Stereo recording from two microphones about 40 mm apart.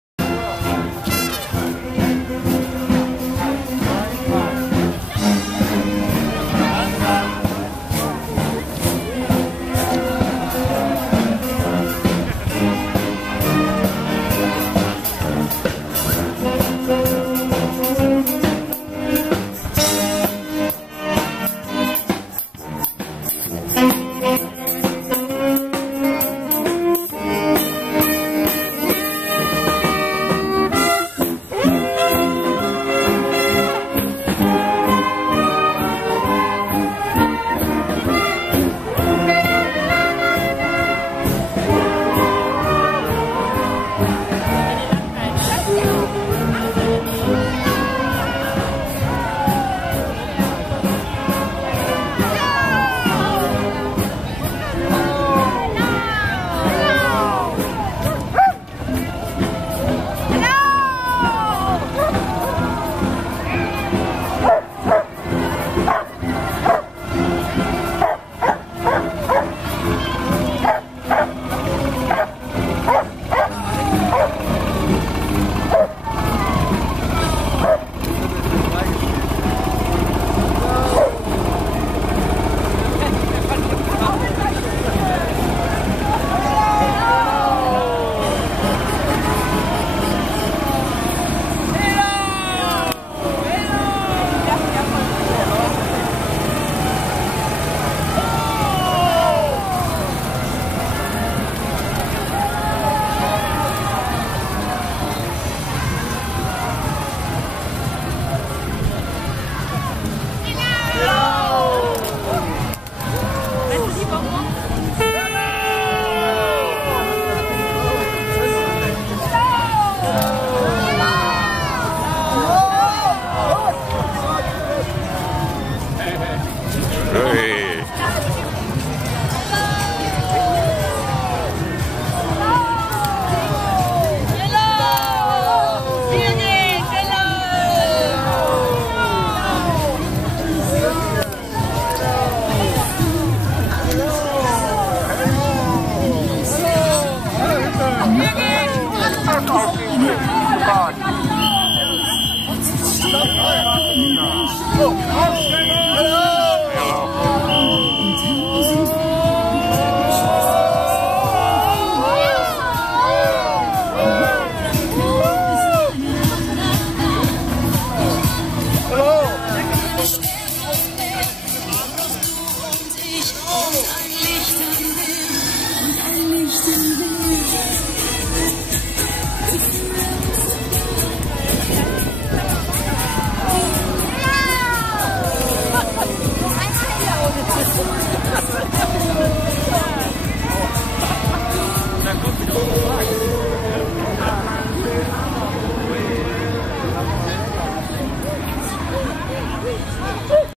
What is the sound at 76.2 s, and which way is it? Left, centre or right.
Vehicle, right.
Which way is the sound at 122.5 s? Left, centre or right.
Right.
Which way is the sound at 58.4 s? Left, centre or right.
Left.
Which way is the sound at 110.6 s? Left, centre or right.
Centre.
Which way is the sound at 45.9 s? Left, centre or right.
Right.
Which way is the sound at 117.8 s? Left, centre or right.
Centre.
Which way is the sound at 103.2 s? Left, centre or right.
Right.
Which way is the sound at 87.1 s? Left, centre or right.
Left.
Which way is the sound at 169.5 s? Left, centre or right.
Left.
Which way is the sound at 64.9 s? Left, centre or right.
Left.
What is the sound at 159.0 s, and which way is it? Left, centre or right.
Music, centre.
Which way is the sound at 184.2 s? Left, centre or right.
Centre.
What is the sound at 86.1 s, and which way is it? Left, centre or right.
Vehicle, centre.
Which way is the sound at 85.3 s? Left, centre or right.
Right.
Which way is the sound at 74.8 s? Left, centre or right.
Centre.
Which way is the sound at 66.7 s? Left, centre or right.
Left.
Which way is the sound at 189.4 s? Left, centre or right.
Right.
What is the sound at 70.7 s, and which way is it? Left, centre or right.
Bow-wow, left.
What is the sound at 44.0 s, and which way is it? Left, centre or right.
Music, right.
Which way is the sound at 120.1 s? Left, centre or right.
Left.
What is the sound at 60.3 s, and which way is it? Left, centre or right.
Music, right.